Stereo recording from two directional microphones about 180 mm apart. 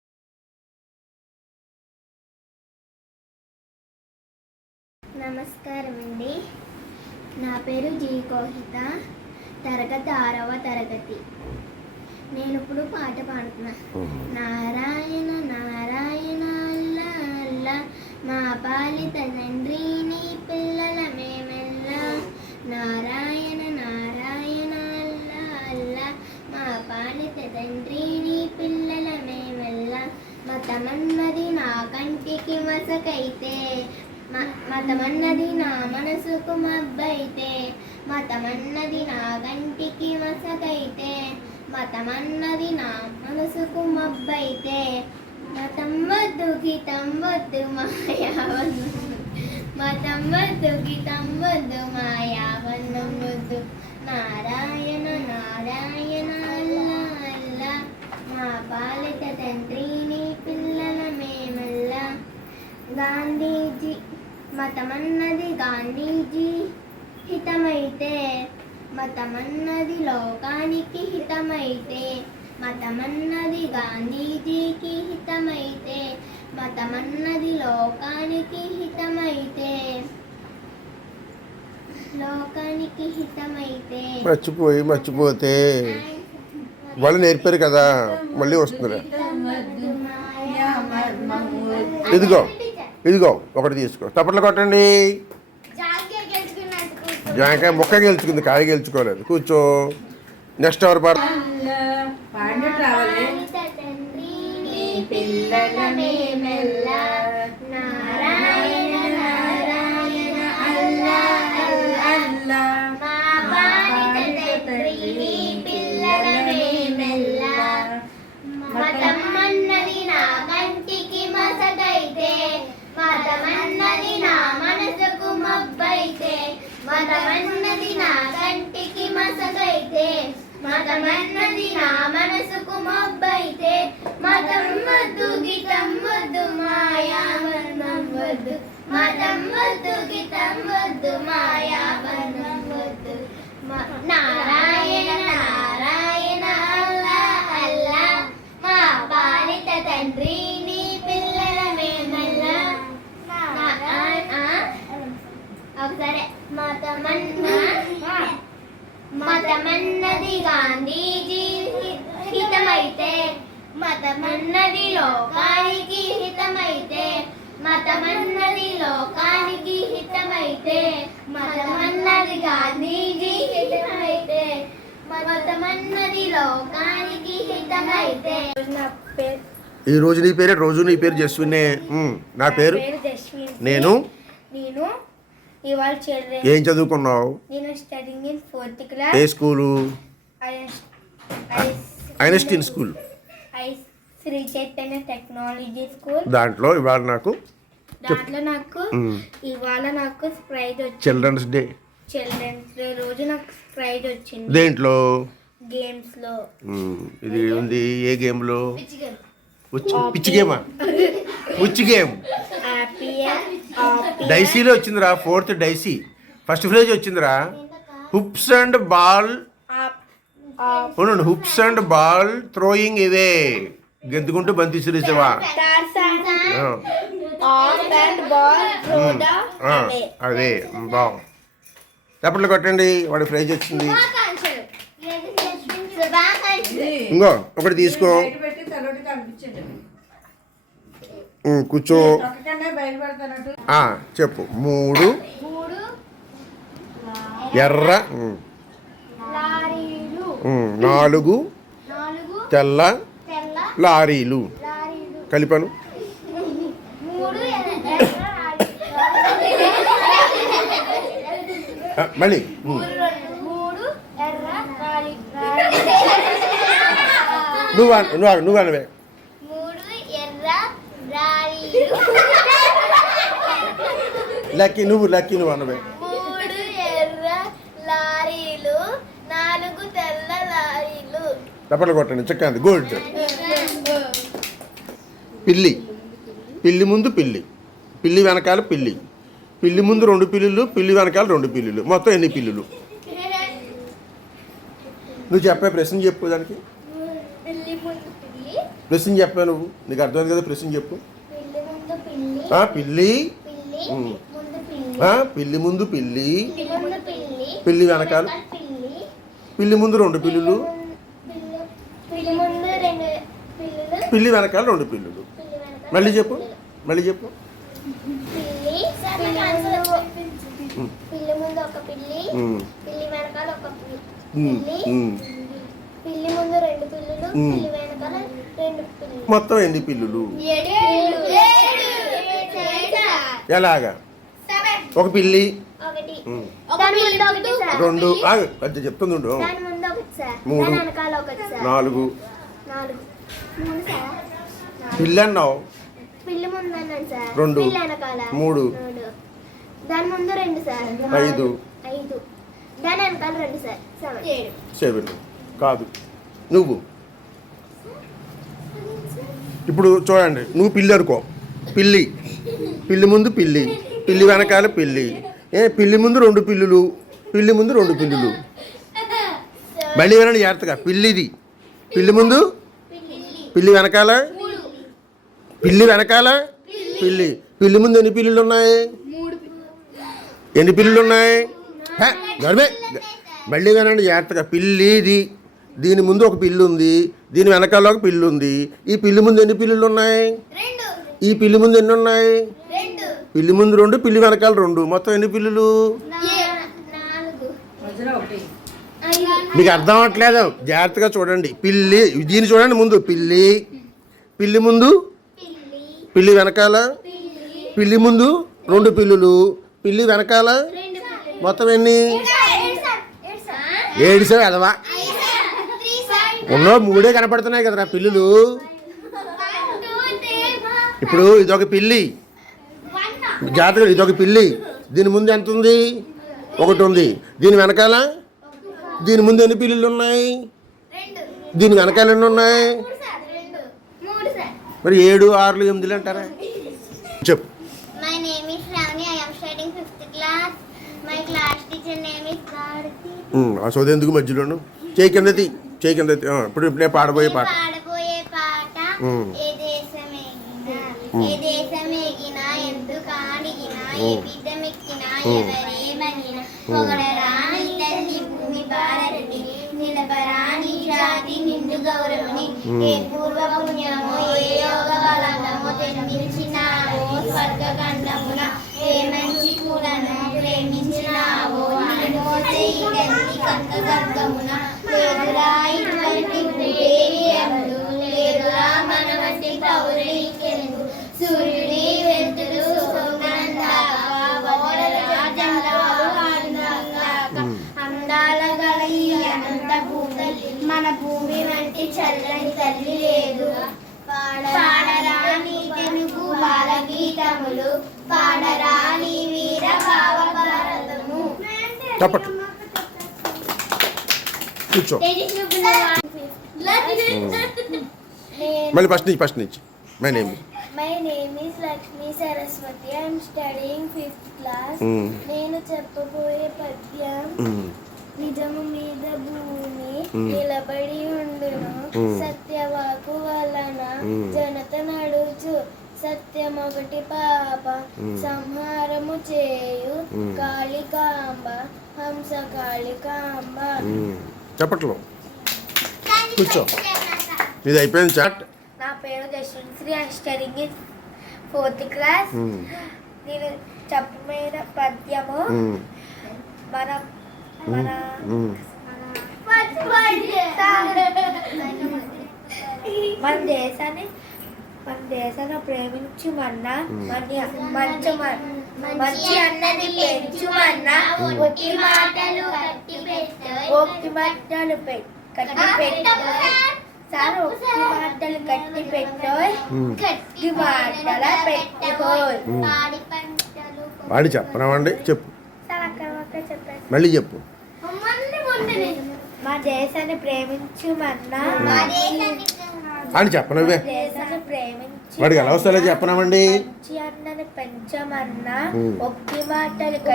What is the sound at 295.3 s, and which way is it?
Speech, 15° left (ahead or behind).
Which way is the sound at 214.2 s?
10° left (ahead or behind).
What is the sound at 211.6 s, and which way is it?
Speech, 10° left (ahead or behind).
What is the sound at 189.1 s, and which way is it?
Speech, 15° left (ahead or behind).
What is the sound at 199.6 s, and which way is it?
A woman's voice, 45° left (ahead or behind).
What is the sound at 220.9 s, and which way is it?
Speech, 10° left (ahead or behind).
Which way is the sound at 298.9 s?
20° left (ahead or behind).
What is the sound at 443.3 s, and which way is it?
A man's voice, 5° left (ahead or behind).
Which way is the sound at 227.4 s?
30° left (ahead or behind).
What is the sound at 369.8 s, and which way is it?
A man's voice, centre (ahead or behind).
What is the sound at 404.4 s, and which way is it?
Speech, 5° right (ahead or behind).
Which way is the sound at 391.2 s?
25° right (ahead or behind).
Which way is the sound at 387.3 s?
Centre (ahead or behind).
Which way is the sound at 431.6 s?
25° right (ahead or behind).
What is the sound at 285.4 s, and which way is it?
A man's voice, 5° left (ahead or behind).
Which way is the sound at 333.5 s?
10° left (ahead or behind).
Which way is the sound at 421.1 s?
5° left (ahead or behind).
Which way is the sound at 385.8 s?
20° right (ahead or behind).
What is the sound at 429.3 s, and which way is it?
Speech, 40° right (ahead or behind).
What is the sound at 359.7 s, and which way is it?
A man's voice, centre (ahead or behind).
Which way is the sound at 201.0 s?
10° right (ahead or behind).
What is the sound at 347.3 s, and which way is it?
A child's voice, 10° left (ahead or behind).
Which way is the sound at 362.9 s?
10° right (ahead or behind).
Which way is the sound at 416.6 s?
10° right (ahead or behind).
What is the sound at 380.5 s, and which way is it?
A man's voice, 5° right (ahead or behind).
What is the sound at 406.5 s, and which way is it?
Speech, 20° right (ahead or behind).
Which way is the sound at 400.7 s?
10° left (ahead or behind).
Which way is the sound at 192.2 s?
15° left (ahead or behind).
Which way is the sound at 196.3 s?
10° left (ahead or behind).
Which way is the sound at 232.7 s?
20° left (ahead or behind).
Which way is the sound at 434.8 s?
5° right (ahead or behind).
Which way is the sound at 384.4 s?
5° right (ahead or behind).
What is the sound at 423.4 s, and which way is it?
Speech, 15° right (ahead or behind).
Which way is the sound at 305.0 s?
15° left (ahead or behind).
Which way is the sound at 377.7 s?
30° right (ahead or behind).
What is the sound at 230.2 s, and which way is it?
Speech, 10° left (ahead or behind).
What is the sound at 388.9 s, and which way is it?
Speech, 20° right (ahead or behind).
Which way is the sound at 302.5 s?
15° left (ahead or behind).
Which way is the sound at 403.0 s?
15° right (ahead or behind).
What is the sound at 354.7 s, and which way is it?
A man's voice, 10° left (ahead or behind).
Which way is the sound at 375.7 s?
10° right (ahead or behind).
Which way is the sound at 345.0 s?
10° left (ahead or behind).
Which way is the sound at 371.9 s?
10° right (ahead or behind).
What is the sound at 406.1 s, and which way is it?
Speech, 5° right (ahead or behind).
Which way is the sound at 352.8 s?
10° left (ahead or behind).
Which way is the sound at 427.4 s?
5° right (ahead or behind).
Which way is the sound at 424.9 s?
20° right (ahead or behind).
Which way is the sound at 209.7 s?
5° left (ahead or behind).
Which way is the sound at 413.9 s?
10° right (ahead or behind).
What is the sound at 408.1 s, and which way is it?
A man's voice, 30° right (ahead or behind).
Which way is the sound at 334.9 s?
10° left (ahead or behind).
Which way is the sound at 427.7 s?
25° right (ahead or behind).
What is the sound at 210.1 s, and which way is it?
Mantra, centre (ahead or behind).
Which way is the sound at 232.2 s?
10° left (ahead or behind).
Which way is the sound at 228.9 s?
15° left (ahead or behind).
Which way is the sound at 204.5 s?
10° right (ahead or behind).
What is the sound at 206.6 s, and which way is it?
Mantra, 5° left (ahead or behind).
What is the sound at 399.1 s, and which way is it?
A child's voice, centre (ahead or behind).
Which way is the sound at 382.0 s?
25° right (ahead or behind).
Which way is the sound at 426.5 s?
15° right (ahead or behind).